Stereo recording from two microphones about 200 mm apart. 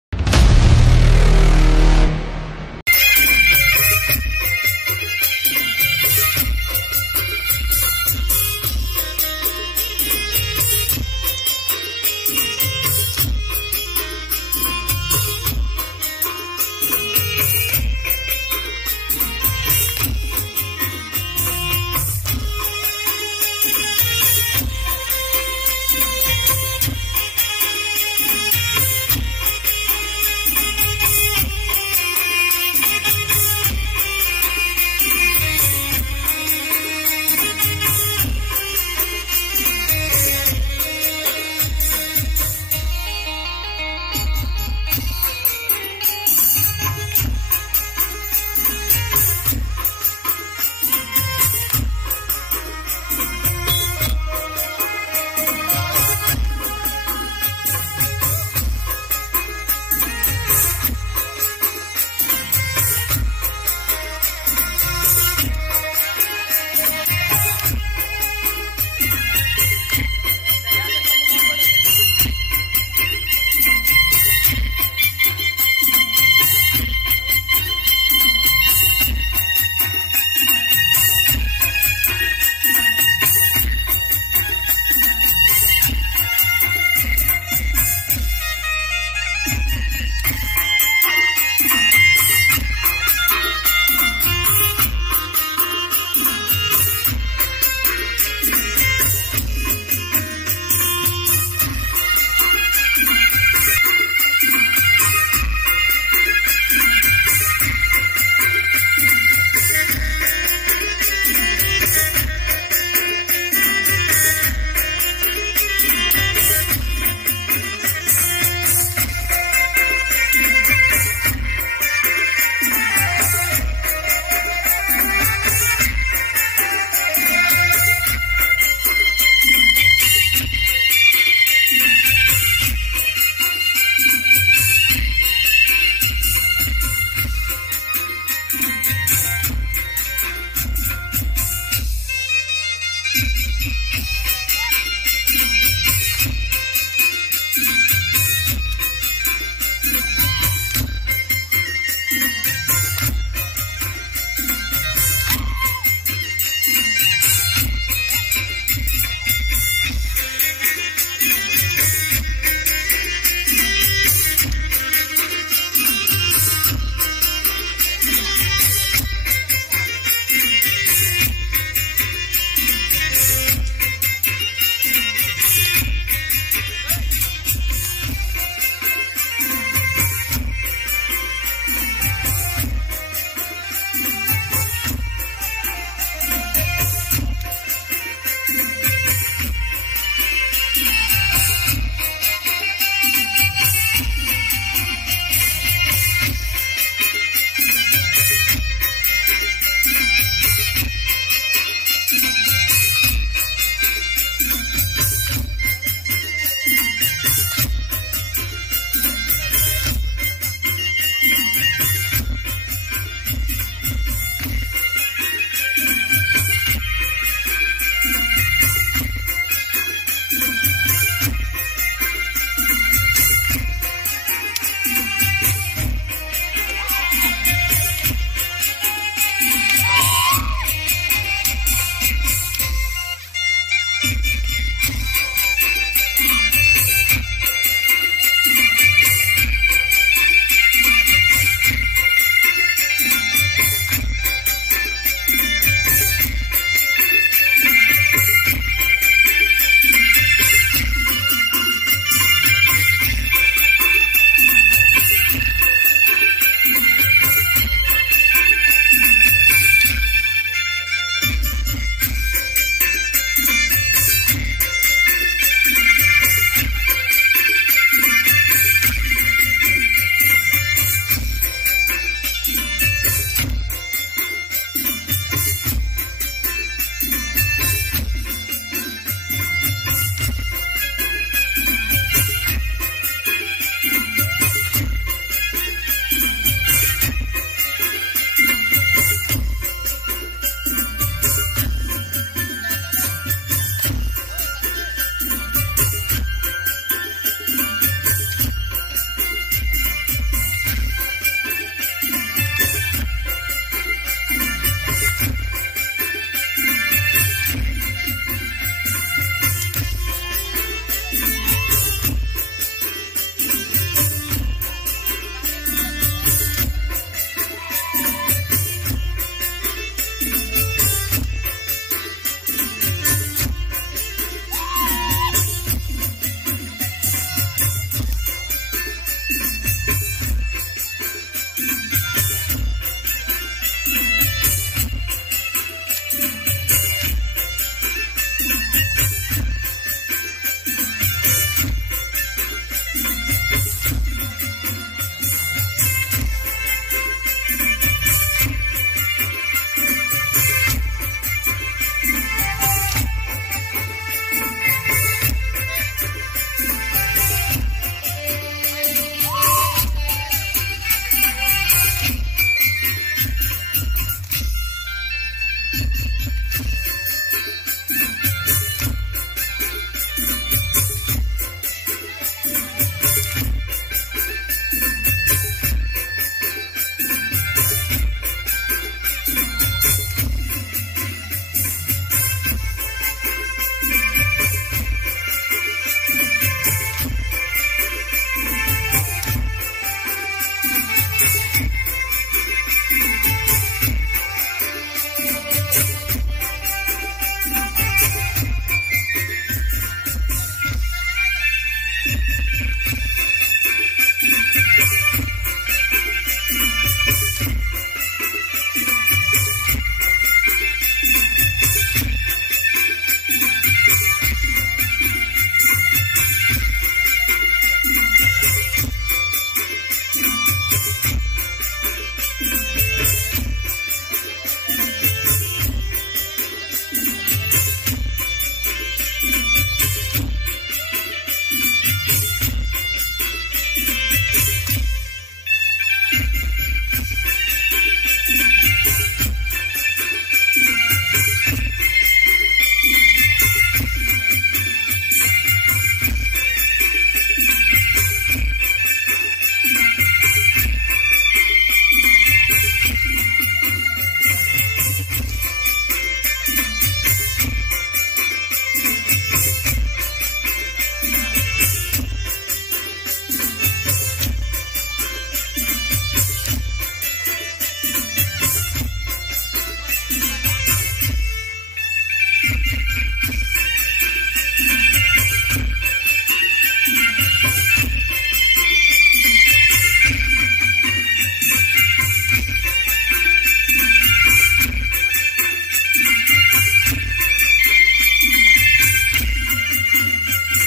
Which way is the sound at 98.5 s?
45° right (ahead or behind).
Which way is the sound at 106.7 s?
50° right (ahead or behind).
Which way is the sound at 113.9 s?
50° right (ahead or behind).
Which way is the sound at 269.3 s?
45° right (ahead or behind).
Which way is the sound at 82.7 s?
15° left (ahead or behind).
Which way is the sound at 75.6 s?
25° left (ahead or behind).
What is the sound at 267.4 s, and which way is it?
Music, 25° right (ahead or behind).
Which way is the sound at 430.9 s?
35° right (ahead or behind).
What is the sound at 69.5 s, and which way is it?
Music, 45° left (ahead or behind).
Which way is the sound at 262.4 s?
35° right (ahead or behind).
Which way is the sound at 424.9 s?
15° right (ahead or behind).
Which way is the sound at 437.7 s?
30° right (ahead or behind).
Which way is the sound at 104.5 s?
40° right (ahead or behind).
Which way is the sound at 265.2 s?
40° right (ahead or behind).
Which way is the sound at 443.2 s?
15° left (ahead or behind).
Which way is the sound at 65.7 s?
50° left (ahead or behind).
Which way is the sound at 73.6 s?
35° left (ahead or behind).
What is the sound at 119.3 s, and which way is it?
Music, 55° right (ahead or behind).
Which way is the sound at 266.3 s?
Centre (ahead or behind).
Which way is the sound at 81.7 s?
Centre (ahead or behind).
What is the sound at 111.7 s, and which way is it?
Music, 55° right (ahead or behind).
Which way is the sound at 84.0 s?
30° left (ahead or behind).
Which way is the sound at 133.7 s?
35° right (ahead or behind).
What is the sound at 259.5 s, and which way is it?
Music, 65° right (ahead or behind).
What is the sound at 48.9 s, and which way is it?
Music, 45° left (ahead or behind).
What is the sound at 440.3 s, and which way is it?
Music, 15° left (ahead or behind).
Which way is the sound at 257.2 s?
25° left (ahead or behind).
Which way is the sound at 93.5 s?
Centre (ahead or behind).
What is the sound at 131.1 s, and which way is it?
Music, 30° right (ahead or behind).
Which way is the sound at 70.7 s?
45° left (ahead or behind).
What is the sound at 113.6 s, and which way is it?
Music, 75° right (ahead or behind).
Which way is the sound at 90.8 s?
Centre (ahead or behind).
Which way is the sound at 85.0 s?
15° left (ahead or behind).